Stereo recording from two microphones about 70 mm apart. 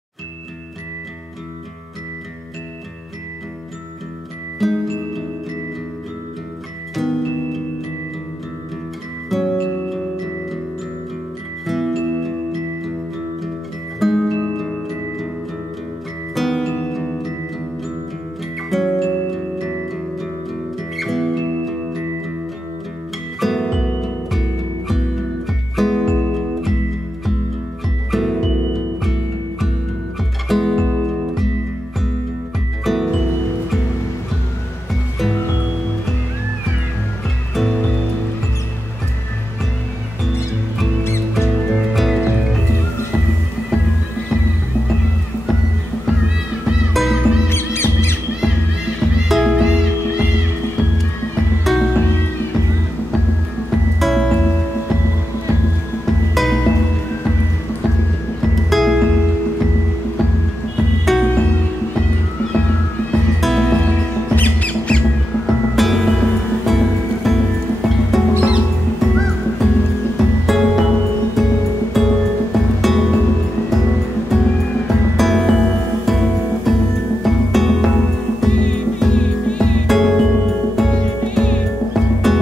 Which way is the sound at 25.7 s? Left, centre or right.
Centre.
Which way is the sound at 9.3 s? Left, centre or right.
Centre.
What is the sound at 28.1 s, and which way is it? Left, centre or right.
Music, centre.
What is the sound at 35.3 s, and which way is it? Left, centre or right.
Music, left.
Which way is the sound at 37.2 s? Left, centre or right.
Centre.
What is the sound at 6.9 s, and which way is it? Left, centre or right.
Music, centre.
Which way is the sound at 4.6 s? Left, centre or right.
Centre.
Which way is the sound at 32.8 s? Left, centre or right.
Centre.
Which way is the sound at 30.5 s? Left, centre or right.
Centre.